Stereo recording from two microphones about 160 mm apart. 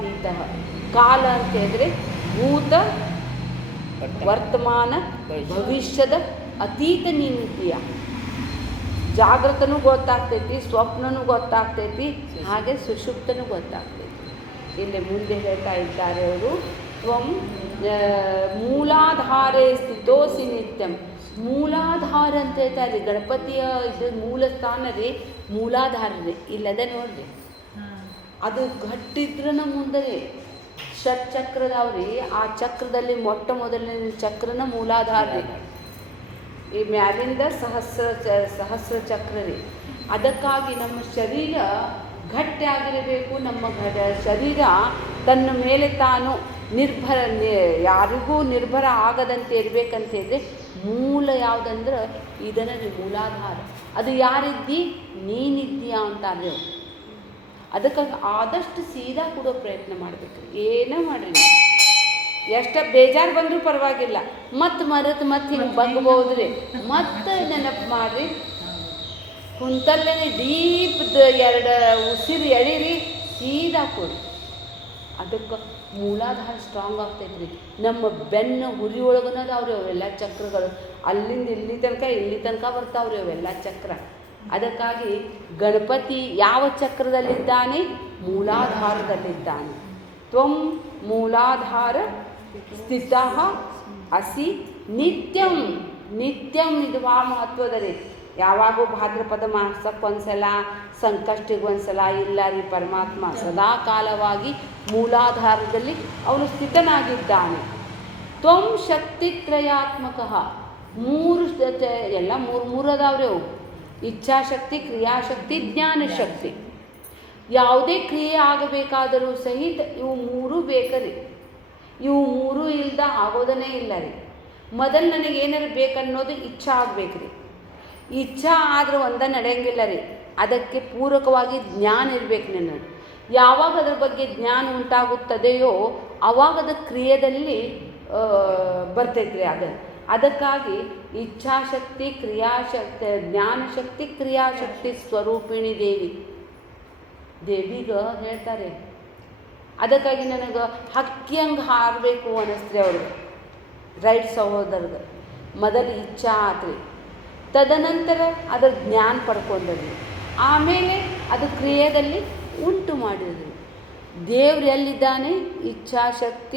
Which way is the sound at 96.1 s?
30° left (ahead or behind).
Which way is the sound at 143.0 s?
35° left (ahead or behind).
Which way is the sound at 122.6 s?
35° left (ahead or behind).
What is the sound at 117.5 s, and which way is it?
A man's voice, 35° left (ahead or behind).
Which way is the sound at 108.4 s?
35° left (ahead or behind).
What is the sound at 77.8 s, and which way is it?
A man's voice, 30° left (ahead or behind).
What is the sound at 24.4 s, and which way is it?
A woman's voice, 35° left (ahead or behind).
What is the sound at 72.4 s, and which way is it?
A man's voice, 35° left (ahead or behind).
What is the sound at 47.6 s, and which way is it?
A woman's voice, 30° left (ahead or behind).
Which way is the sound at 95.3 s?
30° left (ahead or behind).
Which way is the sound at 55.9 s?
30° left (ahead or behind).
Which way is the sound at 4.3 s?
30° left (ahead or behind).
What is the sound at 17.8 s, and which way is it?
Speech, 35° left (ahead or behind).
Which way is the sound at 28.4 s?
35° left (ahead or behind).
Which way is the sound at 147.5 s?
30° left (ahead or behind).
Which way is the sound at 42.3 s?
35° left (ahead or behind).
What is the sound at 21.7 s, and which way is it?
Speech, 30° left (ahead or behind).